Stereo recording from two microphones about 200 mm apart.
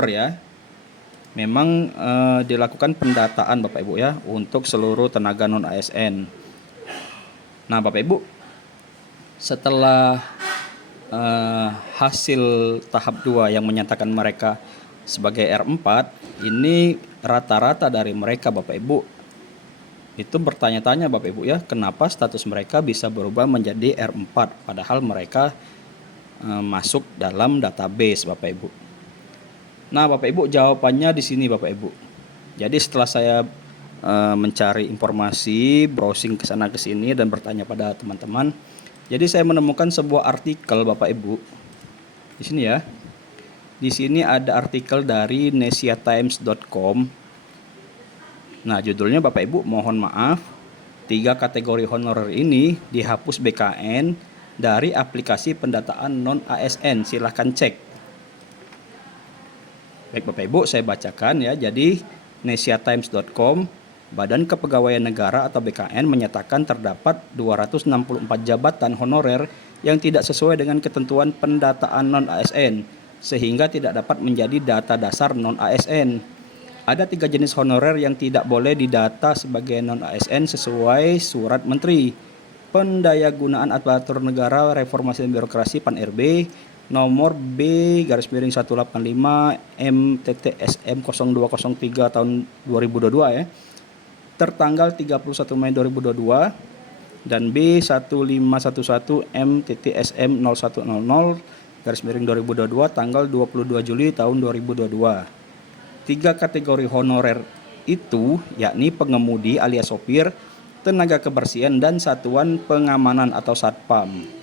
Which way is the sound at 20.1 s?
50° left (ahead or behind).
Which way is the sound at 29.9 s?
50° left (ahead or behind).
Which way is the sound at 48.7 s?
55° left (ahead or behind).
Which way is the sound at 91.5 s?
55° left (ahead or behind).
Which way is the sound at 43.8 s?
55° left (ahead or behind).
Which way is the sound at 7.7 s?
50° left (ahead or behind).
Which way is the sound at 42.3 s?
50° left (ahead or behind).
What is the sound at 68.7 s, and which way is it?
Speech, 55° left (ahead or behind).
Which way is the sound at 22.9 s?
50° left (ahead or behind).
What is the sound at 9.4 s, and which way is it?
Speech, 50° left (ahead or behind).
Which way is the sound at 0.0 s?
50° left (ahead or behind).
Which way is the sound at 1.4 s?
50° left (ahead or behind).